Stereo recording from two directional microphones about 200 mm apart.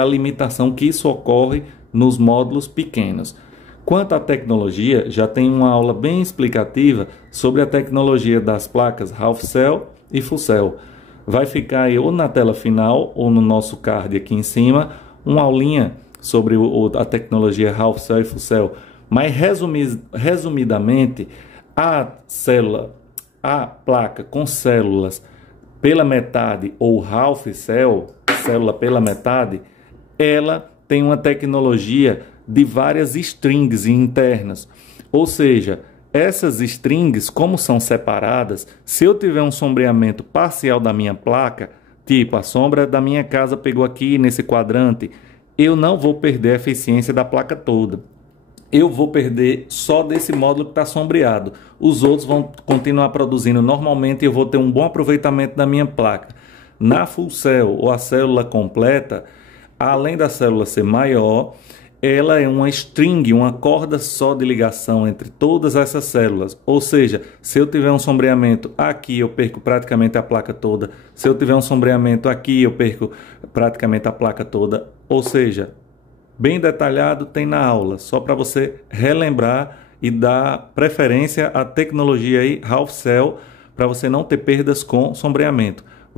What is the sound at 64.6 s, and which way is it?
A man's voice, 45° left (ahead or behind).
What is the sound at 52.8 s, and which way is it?
A man's voice, 55° left (ahead or behind).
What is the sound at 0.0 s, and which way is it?
Speech, 35° left (ahead or behind).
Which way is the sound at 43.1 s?
50° left (ahead or behind).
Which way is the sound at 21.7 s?
35° left (ahead or behind).